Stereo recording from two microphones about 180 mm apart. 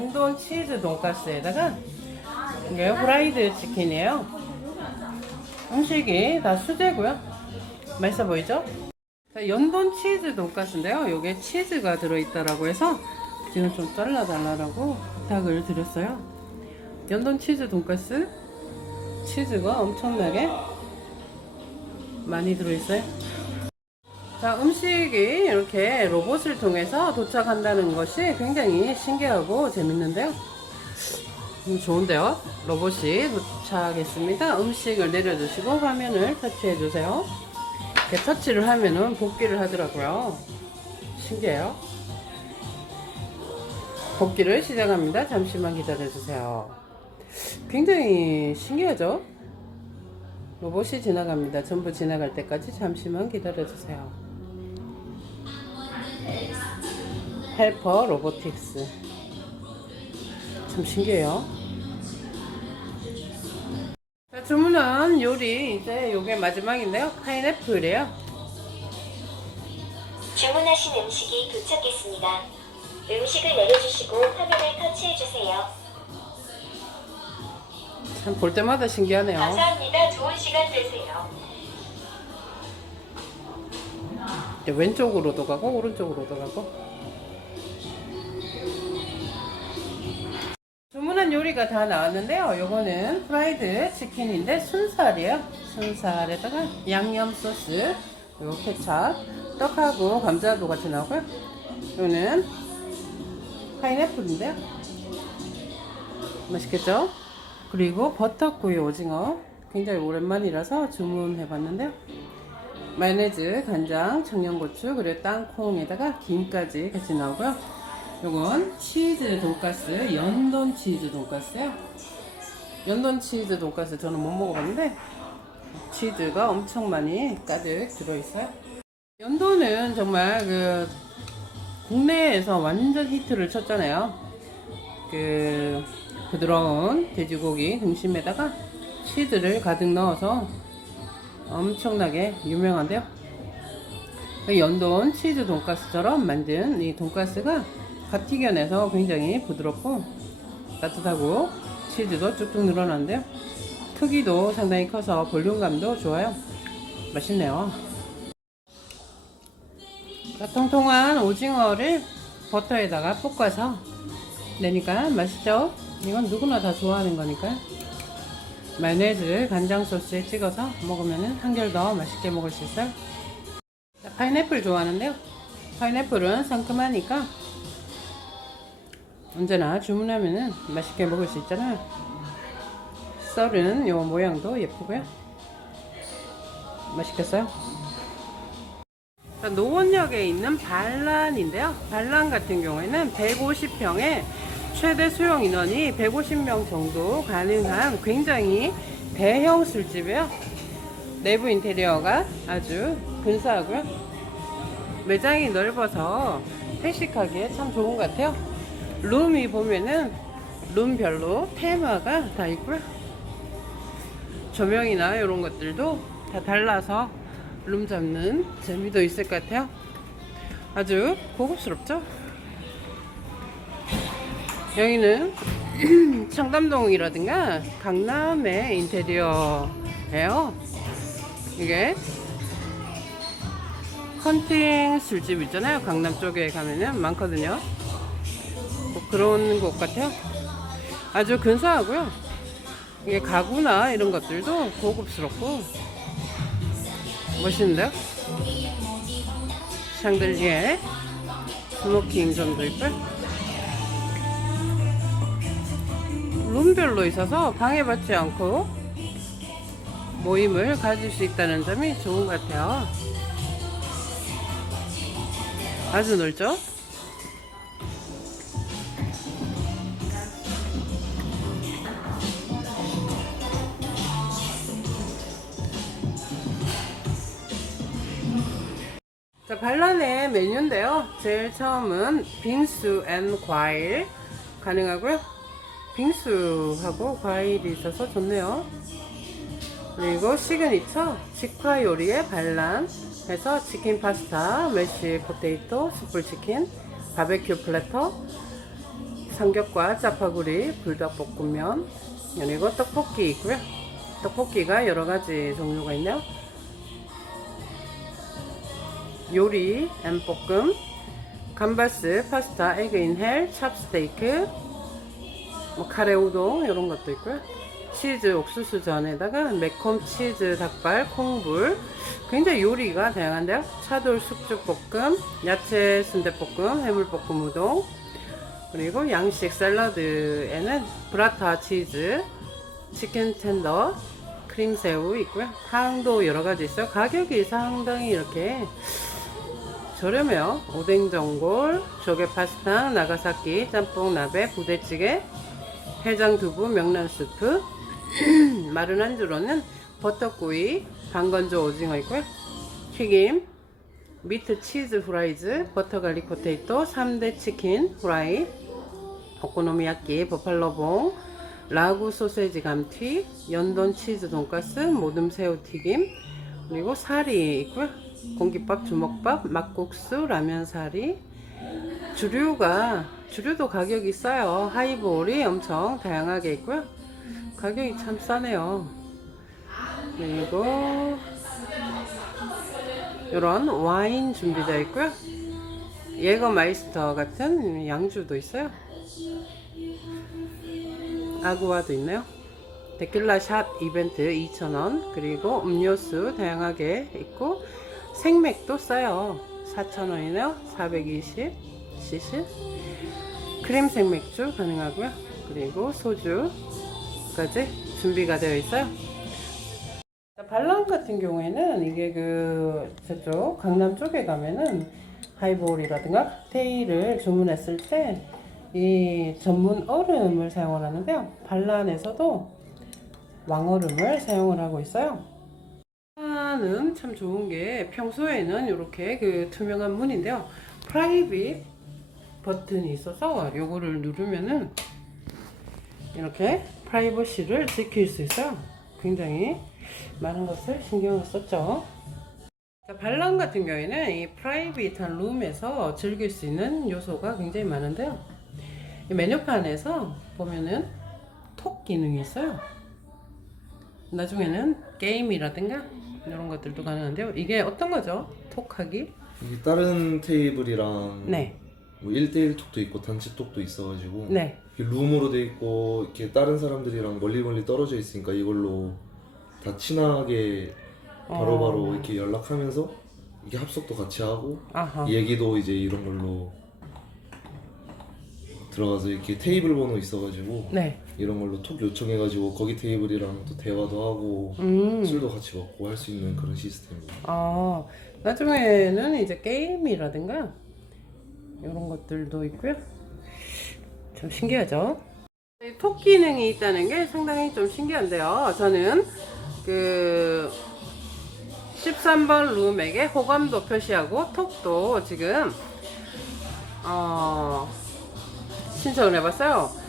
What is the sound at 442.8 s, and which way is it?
Speech, 5° left (ahead or behind).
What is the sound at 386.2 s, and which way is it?
Speech, 5° right (ahead or behind).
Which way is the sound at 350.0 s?
Centre (ahead or behind).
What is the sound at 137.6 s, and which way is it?
A woman's voice, 10° right (ahead or behind).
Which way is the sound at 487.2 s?
15° left (ahead or behind).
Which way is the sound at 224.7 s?
Centre (ahead or behind).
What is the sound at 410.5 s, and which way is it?
A woman's voice, 5° left (ahead or behind).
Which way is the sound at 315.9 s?
10° right (ahead or behind).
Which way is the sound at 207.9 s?
Centre (ahead or behind).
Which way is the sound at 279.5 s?
10° right (ahead or behind).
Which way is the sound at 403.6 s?
5° right (ahead or behind).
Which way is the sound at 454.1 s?
Centre (ahead or behind).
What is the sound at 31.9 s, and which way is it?
Speech, 5° left (ahead or behind).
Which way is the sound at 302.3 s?
10° right (ahead or behind).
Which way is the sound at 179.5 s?
Centre (ahead or behind).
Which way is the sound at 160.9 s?
Centre (ahead or behind).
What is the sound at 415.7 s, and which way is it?
A woman's voice, 15° left (ahead or behind).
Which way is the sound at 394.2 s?
5° right (ahead or behind).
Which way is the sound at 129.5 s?
10° right (ahead or behind).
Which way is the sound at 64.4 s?
10° left (ahead or behind).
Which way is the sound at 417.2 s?
15° left (ahead or behind).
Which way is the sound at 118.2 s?
30° right (ahead or behind).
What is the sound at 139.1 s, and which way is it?
A woman's voice, 10° right (ahead or behind).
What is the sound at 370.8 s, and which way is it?
Speech, 5° right (ahead or behind).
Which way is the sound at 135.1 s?
10° right (ahead or behind).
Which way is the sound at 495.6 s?
10° right (ahead or behind).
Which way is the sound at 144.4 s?
10° right (ahead or behind).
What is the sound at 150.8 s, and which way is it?
A woman's voice, 10° right (ahead or behind).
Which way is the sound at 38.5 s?
10° left (ahead or behind).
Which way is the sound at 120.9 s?
30° right (ahead or behind).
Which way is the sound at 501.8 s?
5° right (ahead or behind).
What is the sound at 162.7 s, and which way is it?
Speech, 5° left (ahead or behind).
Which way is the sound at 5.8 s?
10° left (ahead or behind).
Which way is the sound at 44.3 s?
10° left (ahead or behind).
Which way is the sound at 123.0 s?
25° right (ahead or behind).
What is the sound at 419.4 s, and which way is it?
A woman's voice, 10° left (ahead or behind).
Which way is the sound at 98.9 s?
20° right (ahead or behind).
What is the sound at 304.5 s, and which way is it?
A woman's voice, 10° right (ahead or behind).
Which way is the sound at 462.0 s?
25° left (ahead or behind).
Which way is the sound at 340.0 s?
5° right (ahead or behind).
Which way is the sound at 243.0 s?
Centre (ahead or behind).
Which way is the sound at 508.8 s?
5° right (ahead or behind).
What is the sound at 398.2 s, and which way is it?
A woman's voice, 5° right (ahead or behind).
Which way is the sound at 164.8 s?
5° left (ahead or behind).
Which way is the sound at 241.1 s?
Centre (ahead or behind).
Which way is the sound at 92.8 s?
15° right (ahead or behind).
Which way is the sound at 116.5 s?
15° right (ahead or behind).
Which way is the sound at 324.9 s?
5° right (ahead or behind).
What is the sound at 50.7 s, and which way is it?
Speech, 15° left (ahead or behind).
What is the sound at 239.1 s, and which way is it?
Speech, centre (ahead or behind).